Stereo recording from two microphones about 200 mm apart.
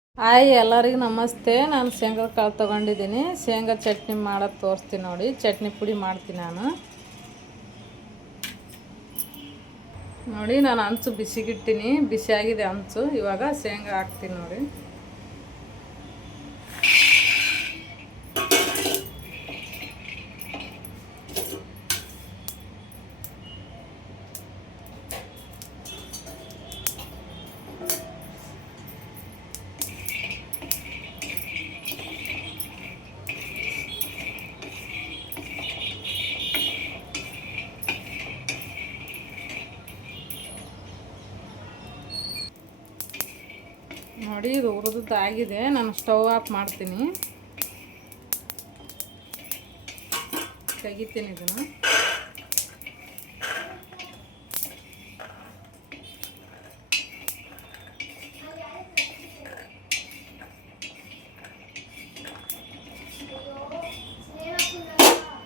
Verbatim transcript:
Hi ಎಲ್ಲರಿಗೂ ನಮಸ್ತೆ. ನಾನು ಶೇಂಗಾ ಕಾಳು ತೊಗೊಂಡಿದ್ದೀನಿ. ಶೇಂಗಾ ಚಟ್ನಿ ಮಾಡೋದು ತೋರಿಸ್ತೀನಿ ನೋಡಿ. ಚಟ್ನಿ ಪುಡಿ ಮಾಡ್ತೀನಿ ನಾನು ನೋಡಿ. ನಾನು ಹಂಚು ಬಿಸಿಗಿಟ್ಟಿನಿ, ಬಿಸಿಯಾಗಿದೆ ಹಂಚು. ಇವಾಗ ಶೇಂಗಾ ಹಾಕ್ತೀನಿ ನೋಡಿ. ನೋಡಿ ಇದು ಹುರಿದಾಗಿದೆ. ನಾನು ಸ್ಟವ್ ಆಫ್ ಮಾಡ್ತೀನಿ, ತೆಗಿತೀನಿ ಇದನ್ನು.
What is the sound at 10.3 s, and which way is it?
A woman's voice, 5° right (ahead or behind).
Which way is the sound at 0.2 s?
15° right (ahead or behind).